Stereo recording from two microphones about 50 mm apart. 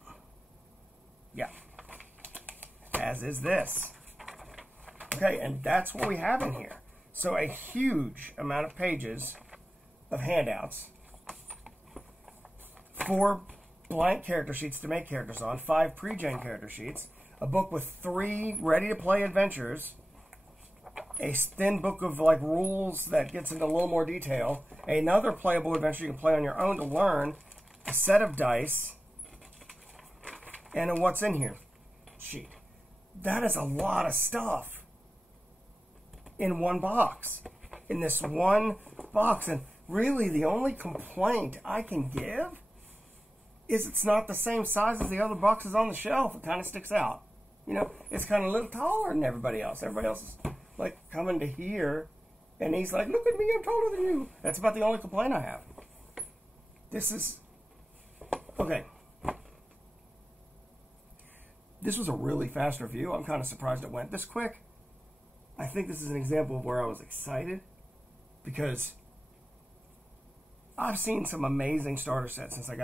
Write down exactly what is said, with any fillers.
Yeah. As is this. Okay, and that's what we have in here. So a huge amount of pages of handouts, four blank character sheets to make characters on, five pre-gen character sheets, a book with three ready-to-play adventures, a thin book of like rules that gets into a little more detail, another playable adventure you can play on your own to learn, a set of dice, and a what's in here sheet. That is a lot of stuff in one box. In this one box. And really the only complaint I can give is it's not the same size as the other boxes on the shelf. It kind of sticks out. You know, it's kind of a little taller than everybody else. Everybody else is like coming to here, and he's like, look at me, I'm taller than you. That's about the only complaint I have. This is, okay. This was a really fast review. I'm kind of surprised it went this quick. I think this is an example of where I was excited, because I've seen some amazing starter sets since I got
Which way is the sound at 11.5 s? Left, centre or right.
Centre.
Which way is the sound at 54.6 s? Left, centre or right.
Right.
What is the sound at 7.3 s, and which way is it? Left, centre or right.
Speech, right.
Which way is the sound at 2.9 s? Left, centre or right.
Left.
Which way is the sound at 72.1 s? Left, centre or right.
Right.